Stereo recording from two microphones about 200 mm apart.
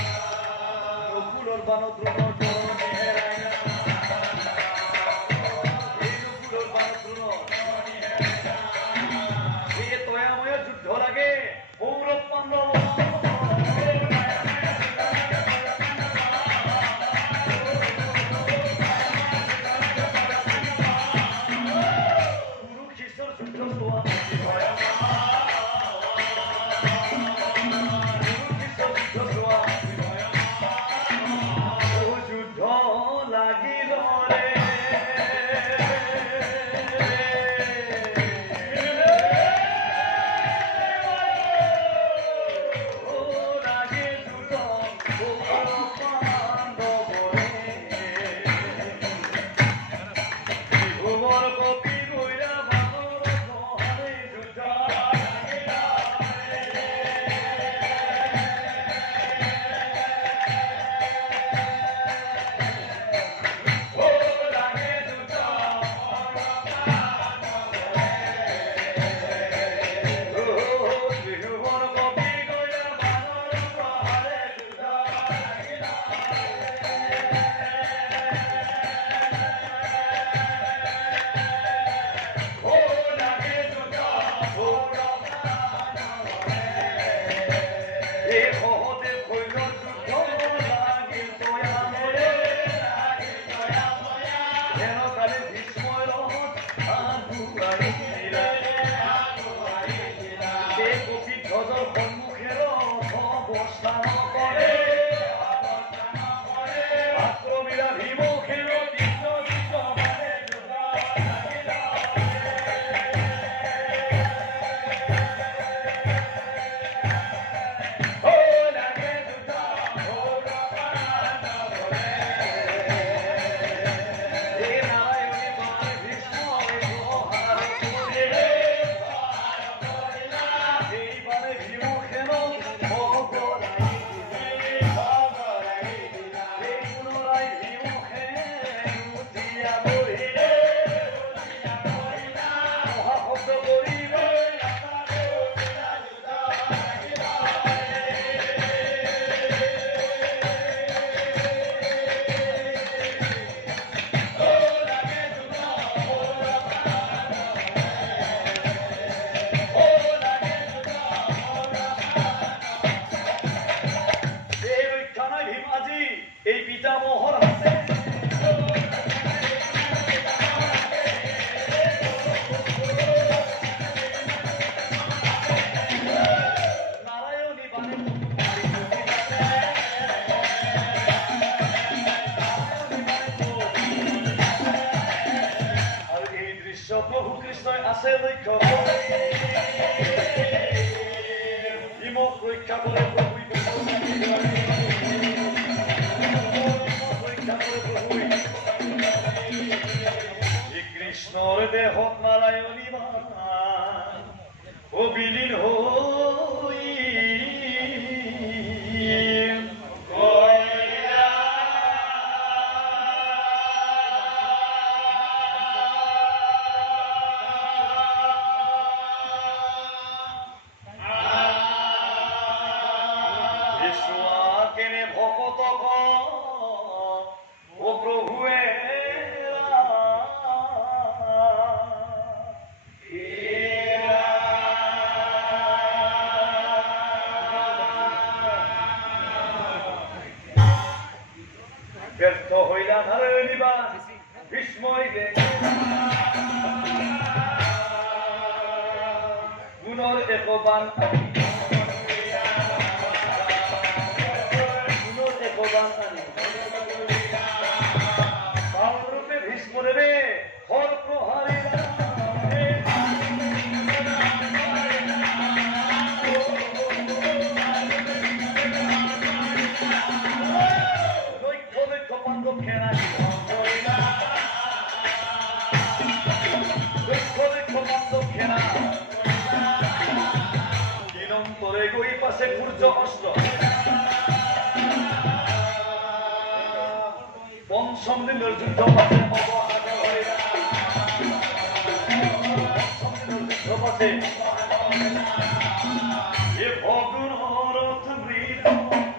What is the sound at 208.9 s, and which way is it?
Music, 55° left (ahead or behind).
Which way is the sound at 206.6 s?
60° left (ahead or behind).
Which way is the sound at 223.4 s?
55° left (ahead or behind).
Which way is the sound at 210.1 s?
60° left (ahead or behind).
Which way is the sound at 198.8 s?
60° left (ahead or behind).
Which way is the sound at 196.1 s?
60° left (ahead or behind).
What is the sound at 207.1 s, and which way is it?
Music, 55° left (ahead or behind).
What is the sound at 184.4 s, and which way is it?
Music, 60° left (ahead or behind).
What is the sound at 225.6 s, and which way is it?
Music, 60° left (ahead or behind).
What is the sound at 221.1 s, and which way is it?
Chant, 60° left (ahead or behind).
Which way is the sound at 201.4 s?
55° left (ahead or behind).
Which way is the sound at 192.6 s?
55° left (ahead or behind).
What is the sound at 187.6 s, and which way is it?
Music, 55° left (ahead or behind).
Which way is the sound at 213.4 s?
55° left (ahead or behind).